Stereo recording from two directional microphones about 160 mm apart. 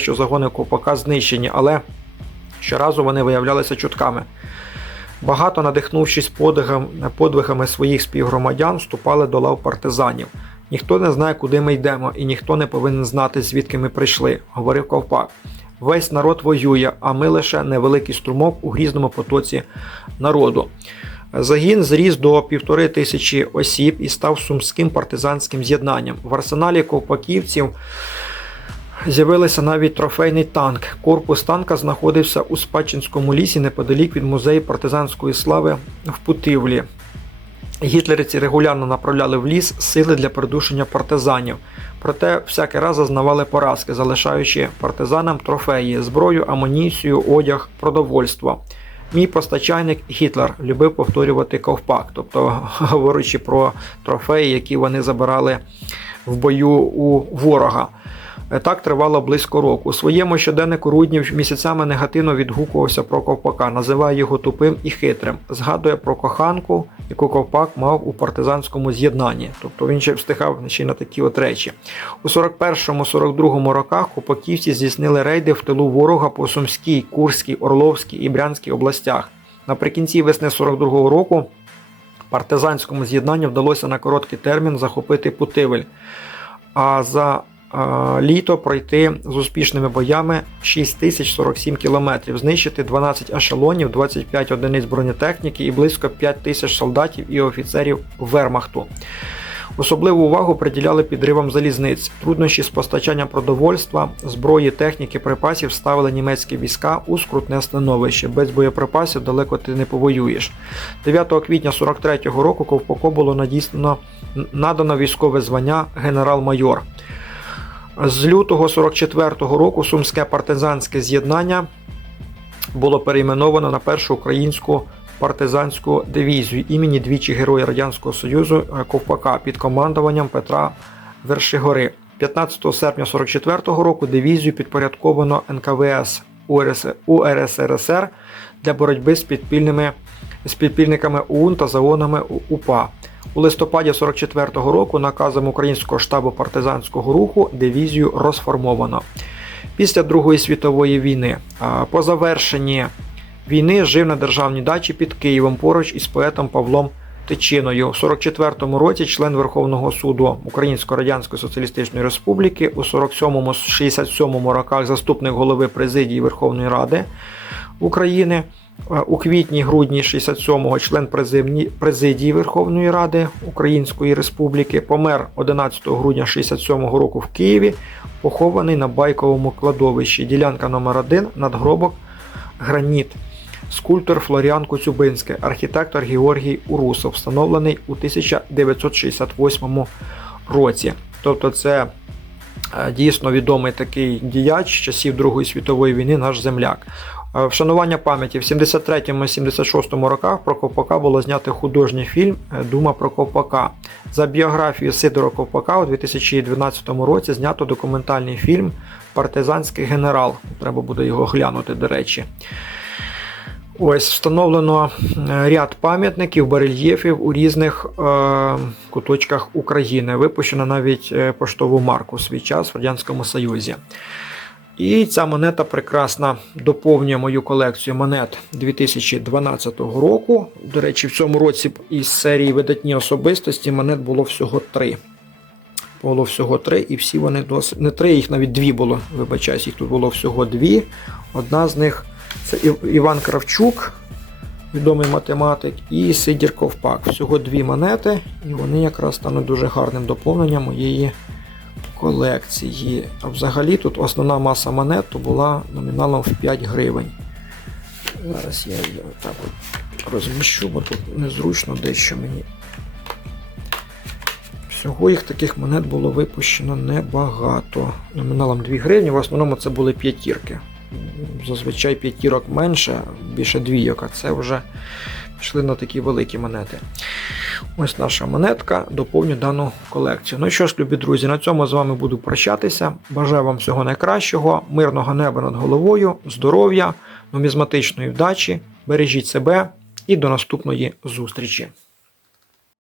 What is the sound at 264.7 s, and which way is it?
Speech, 20° left (ahead or behind).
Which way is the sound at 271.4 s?
40° left (ahead or behind).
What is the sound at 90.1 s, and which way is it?
A man's voice, 10° right (ahead or behind).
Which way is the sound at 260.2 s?
35° left (ahead or behind).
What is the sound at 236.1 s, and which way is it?
Speech, 45° left (ahead or behind).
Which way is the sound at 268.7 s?
10° left (ahead or behind).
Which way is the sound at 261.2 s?
25° left (ahead or behind).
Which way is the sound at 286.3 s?
Centre (ahead or behind).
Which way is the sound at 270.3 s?
10° left (ahead or behind).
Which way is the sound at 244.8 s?
30° left (ahead or behind).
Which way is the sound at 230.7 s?
65° right (ahead or behind).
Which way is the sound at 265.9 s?
40° left (ahead or behind).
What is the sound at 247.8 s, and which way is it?
Speech, 30° left (ahead or behind).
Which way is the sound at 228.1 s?
30° left (ahead or behind).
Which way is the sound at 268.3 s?
30° left (ahead or behind).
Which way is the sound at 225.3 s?
Centre (ahead or behind).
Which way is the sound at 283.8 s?
5° right (ahead or behind).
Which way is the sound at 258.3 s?
20° left (ahead or behind).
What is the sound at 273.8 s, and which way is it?
Speech, 15° left (ahead or behind).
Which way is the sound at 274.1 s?
Centre (ahead or behind).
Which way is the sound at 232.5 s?
30° left (ahead or behind).